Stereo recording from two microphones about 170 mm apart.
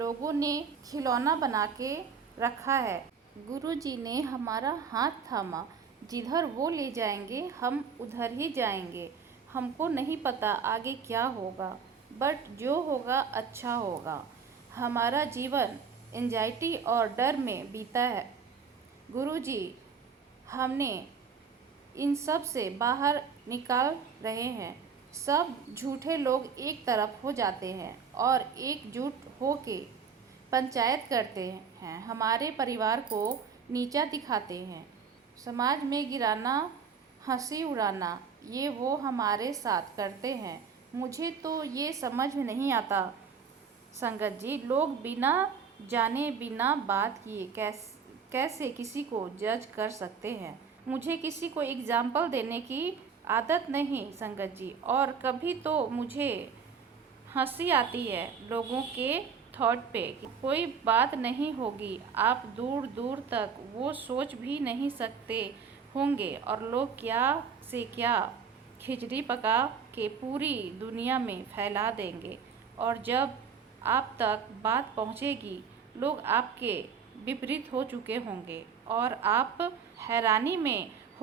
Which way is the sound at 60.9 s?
10° right (ahead or behind).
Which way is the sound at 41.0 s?
20° right (ahead or behind).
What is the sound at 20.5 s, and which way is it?
A woman's voice, 15° right (ahead or behind).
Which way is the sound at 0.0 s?
20° right (ahead or behind).